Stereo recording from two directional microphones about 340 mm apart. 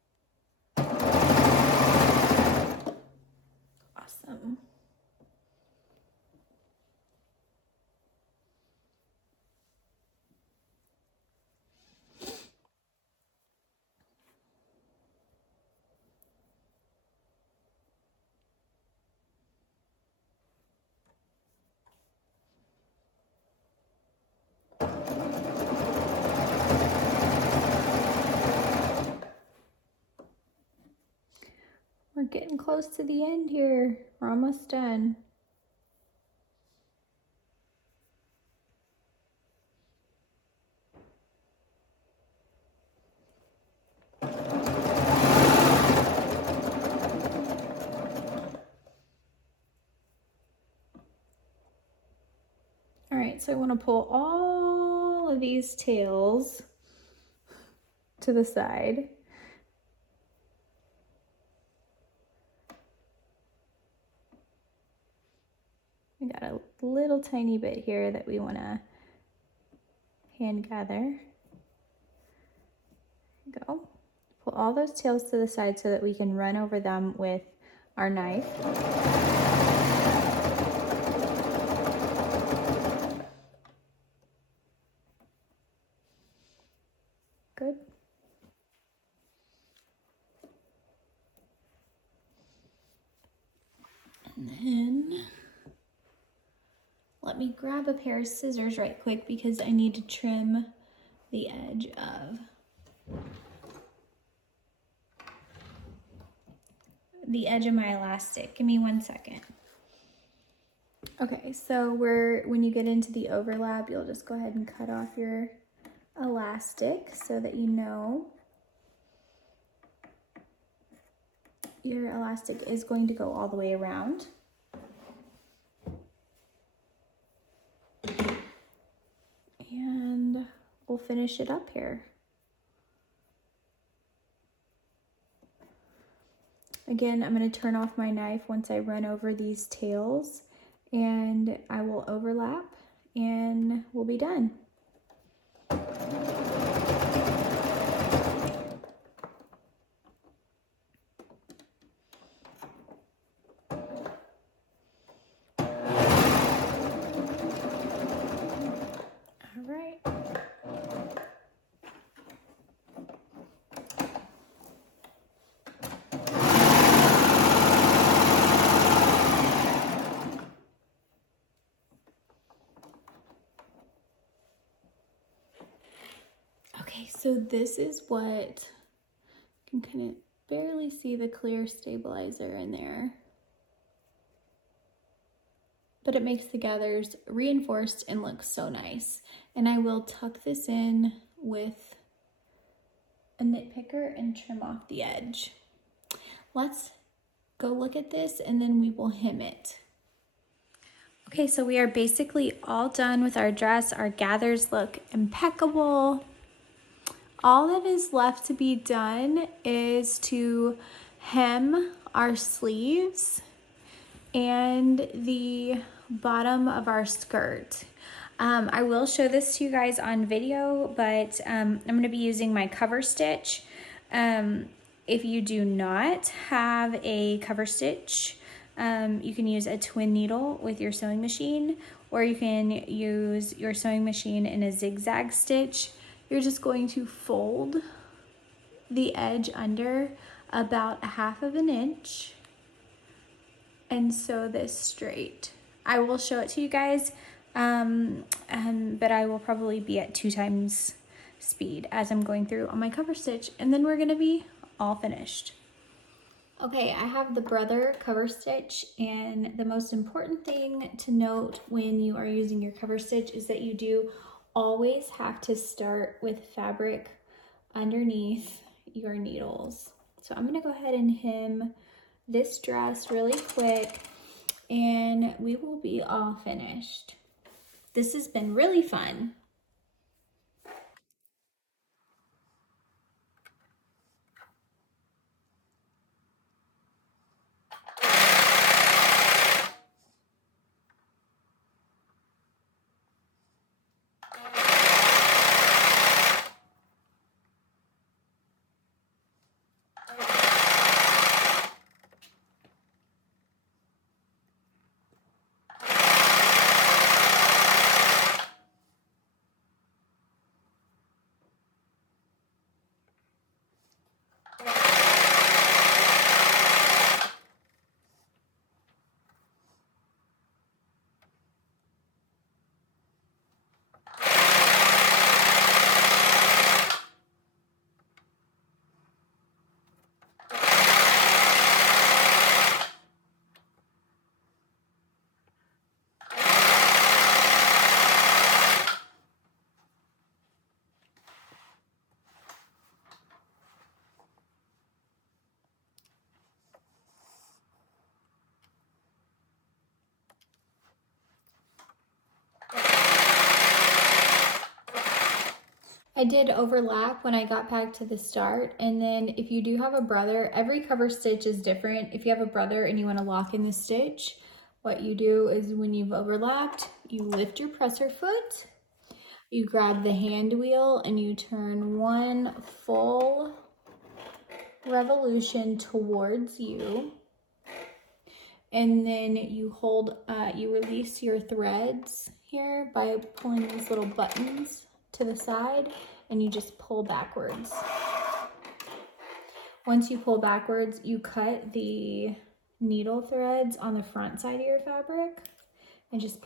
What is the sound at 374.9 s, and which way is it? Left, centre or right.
Speech, centre.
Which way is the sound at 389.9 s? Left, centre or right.
Centre.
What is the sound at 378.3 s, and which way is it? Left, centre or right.
Speech, centre.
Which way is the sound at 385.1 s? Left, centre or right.
Centre.